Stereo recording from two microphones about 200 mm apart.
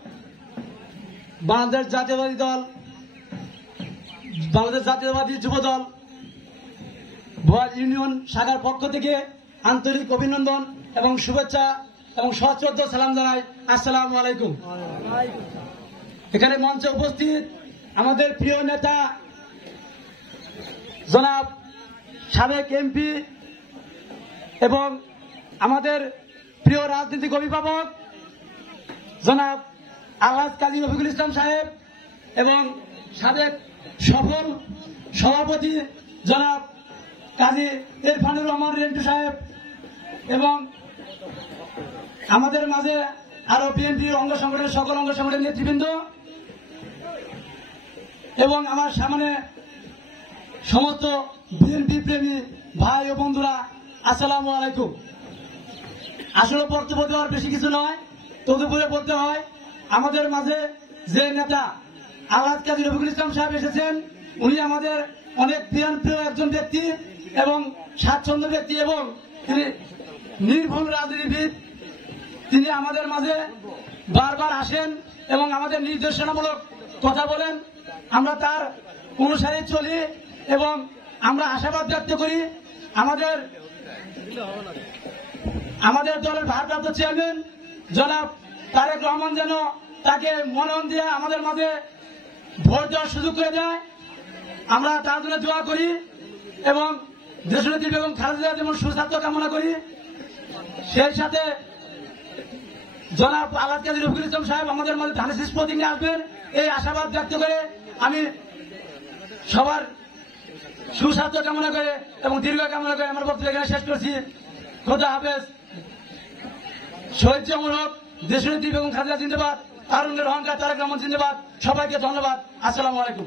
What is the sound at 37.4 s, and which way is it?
Speech, 35° left (ahead or behind).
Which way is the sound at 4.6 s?
15° left (ahead or behind).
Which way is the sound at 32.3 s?
45° left (ahead or behind).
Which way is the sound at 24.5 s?
10° right (ahead or behind).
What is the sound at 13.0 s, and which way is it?
A man's voice, 50° right (ahead or behind).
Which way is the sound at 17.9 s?
40° left (ahead or behind).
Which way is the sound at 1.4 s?
Centre (ahead or behind).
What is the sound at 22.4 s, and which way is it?
A man's voice, 10° right (ahead or behind).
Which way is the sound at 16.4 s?
55° right (ahead or behind).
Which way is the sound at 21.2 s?
10° left (ahead or behind).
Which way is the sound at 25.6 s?
Centre (ahead or behind).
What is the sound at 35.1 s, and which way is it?
A man's voice, 50° right (ahead or behind).